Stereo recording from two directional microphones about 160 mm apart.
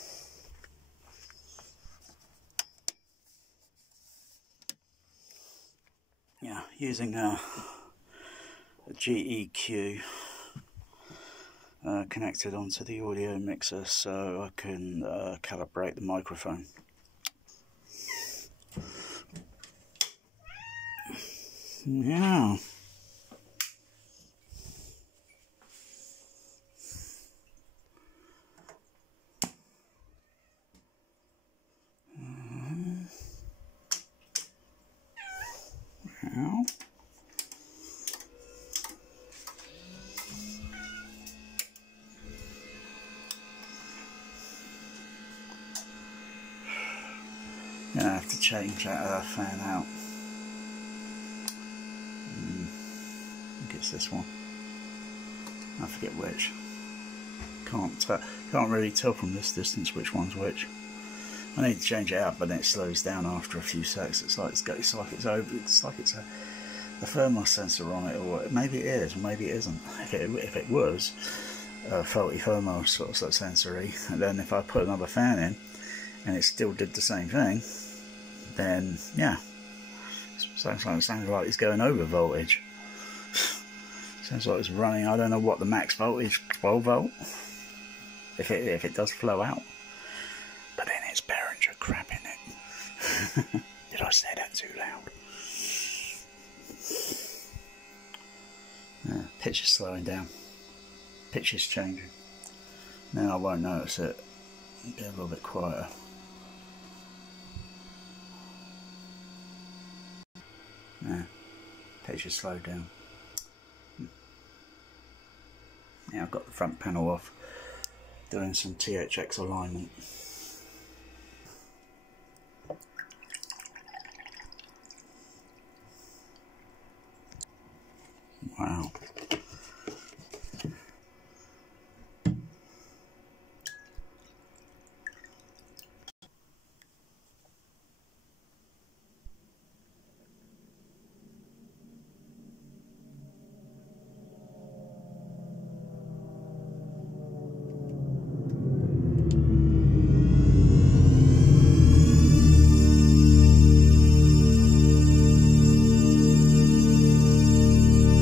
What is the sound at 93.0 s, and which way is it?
Music, 25° left (ahead or behind).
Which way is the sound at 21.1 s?
5° right (ahead or behind).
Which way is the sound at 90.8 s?
Centre (ahead or behind).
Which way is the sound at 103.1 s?
5° right (ahead or behind).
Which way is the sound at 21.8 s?
10° left (ahead or behind).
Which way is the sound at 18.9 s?
20° right (ahead or behind).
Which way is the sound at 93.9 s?
40° left (ahead or behind).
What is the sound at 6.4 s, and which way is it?
Gasp, centre (ahead or behind).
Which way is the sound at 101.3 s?
5° right (ahead or behind).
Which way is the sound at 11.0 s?
Centre (ahead or behind).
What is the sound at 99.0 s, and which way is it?
Speech, centre (ahead or behind).